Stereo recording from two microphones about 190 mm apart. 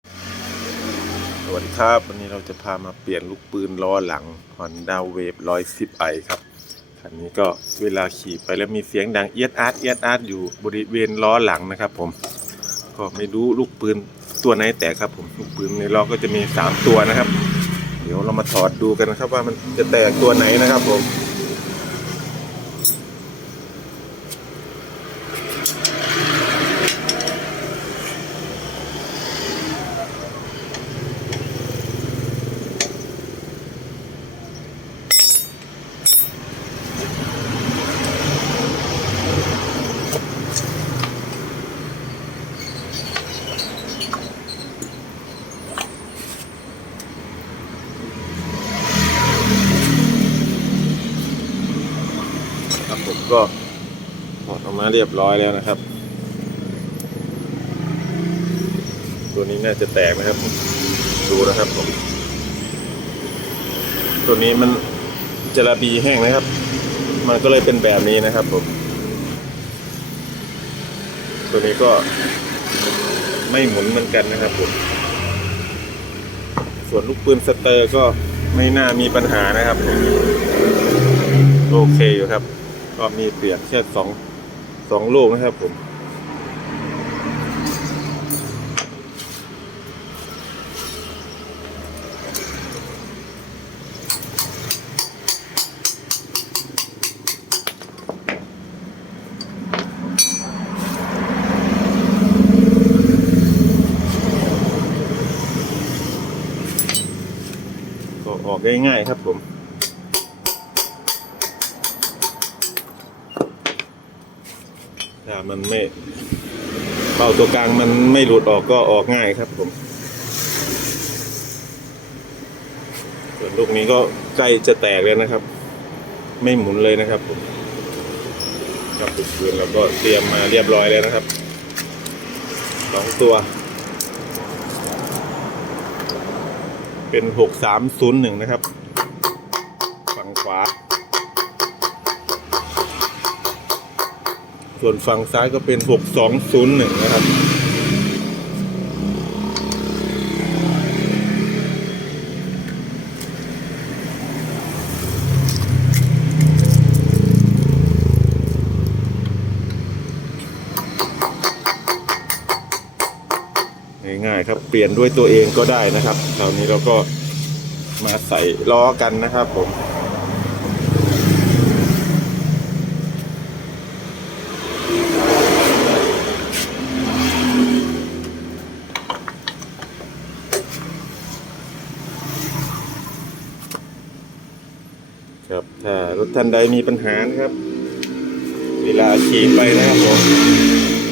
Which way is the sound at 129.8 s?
40° right (ahead or behind).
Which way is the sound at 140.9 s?
10° right (ahead or behind).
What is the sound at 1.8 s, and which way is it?
Speech, centre (ahead or behind).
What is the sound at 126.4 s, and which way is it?
Speech, 40° right (ahead or behind).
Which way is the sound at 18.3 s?
20° right (ahead or behind).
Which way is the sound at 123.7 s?
30° right (ahead or behind).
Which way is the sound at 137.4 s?
30° right (ahead or behind).